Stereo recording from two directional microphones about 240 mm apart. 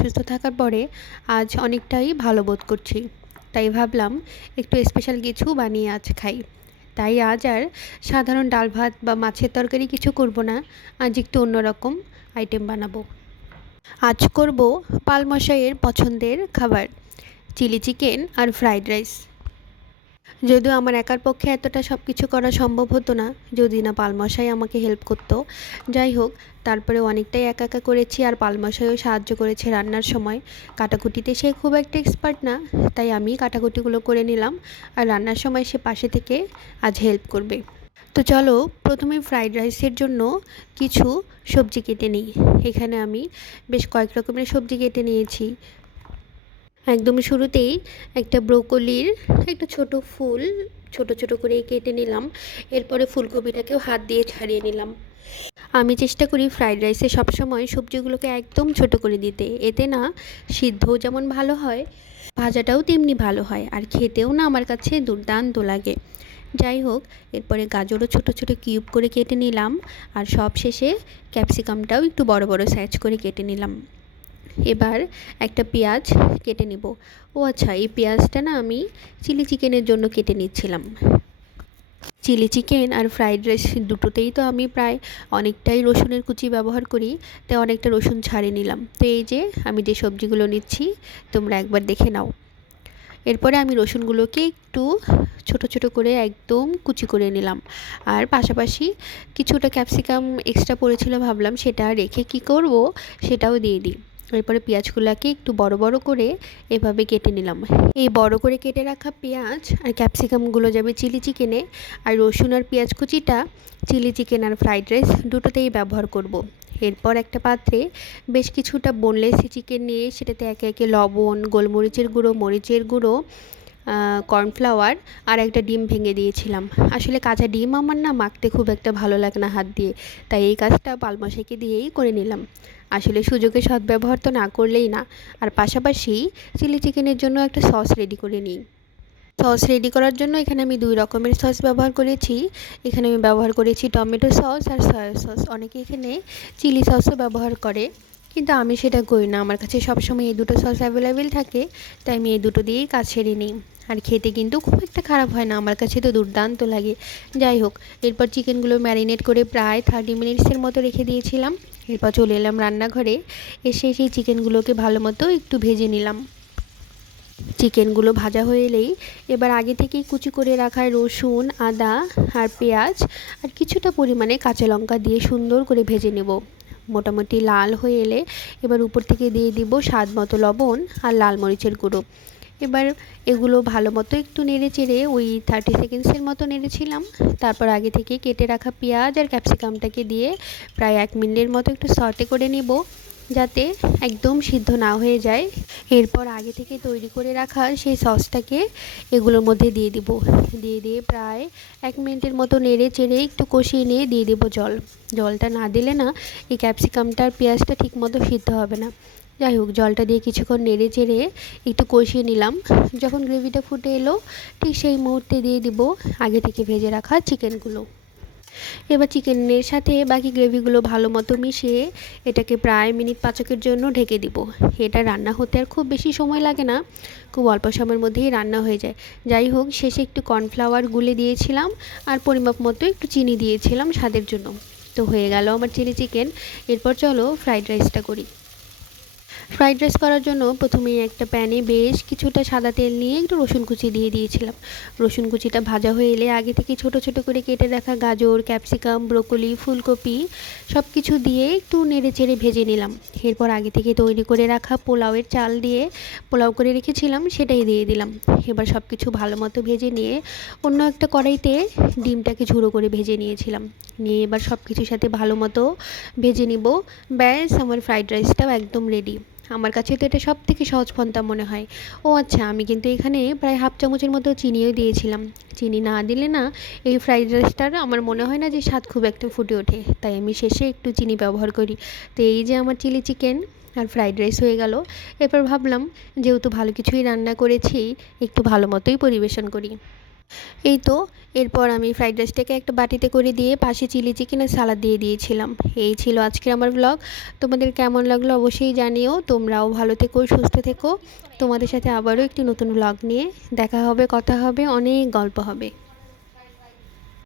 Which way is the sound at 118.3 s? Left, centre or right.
Left.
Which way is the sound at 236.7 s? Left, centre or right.
Left.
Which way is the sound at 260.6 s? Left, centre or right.
Left.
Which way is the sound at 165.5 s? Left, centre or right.
Left.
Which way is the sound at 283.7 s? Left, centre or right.
Left.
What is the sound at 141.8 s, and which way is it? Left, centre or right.
A woman's voice, left.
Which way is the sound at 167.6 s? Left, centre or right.
Left.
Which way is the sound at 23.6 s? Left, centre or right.
Left.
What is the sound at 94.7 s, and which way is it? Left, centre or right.
A woman's voice, left.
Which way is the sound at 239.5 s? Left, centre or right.
Left.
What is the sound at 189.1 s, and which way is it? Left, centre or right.
A woman's voice, left.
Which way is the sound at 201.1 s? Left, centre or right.
Left.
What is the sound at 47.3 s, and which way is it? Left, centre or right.
A woman's voice, left.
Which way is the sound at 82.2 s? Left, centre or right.
Left.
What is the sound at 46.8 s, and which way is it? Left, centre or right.
Speech, left.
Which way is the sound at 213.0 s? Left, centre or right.
Left.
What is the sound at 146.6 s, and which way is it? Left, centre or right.
A woman's voice, left.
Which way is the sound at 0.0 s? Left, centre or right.
Left.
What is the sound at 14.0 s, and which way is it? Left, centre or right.
Speech, left.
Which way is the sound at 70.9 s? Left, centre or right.
Left.